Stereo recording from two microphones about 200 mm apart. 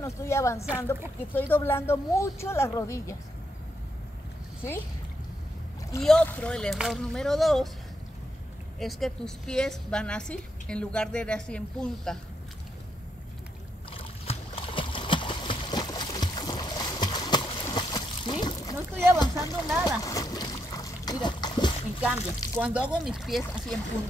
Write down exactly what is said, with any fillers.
No estoy avanzando porque estoy doblando mucho las rodillas, ¿sí? Y otro, el error número dos, es que tus pies van así, en lugar de ir así en punta. ¿Sí? No estoy avanzando nada. Mira, en cambio, cuando hago mis pies así en punta,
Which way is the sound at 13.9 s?
30° left (ahead or behind).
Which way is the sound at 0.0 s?
15° left (ahead or behind).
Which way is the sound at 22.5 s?
5° right (ahead or behind).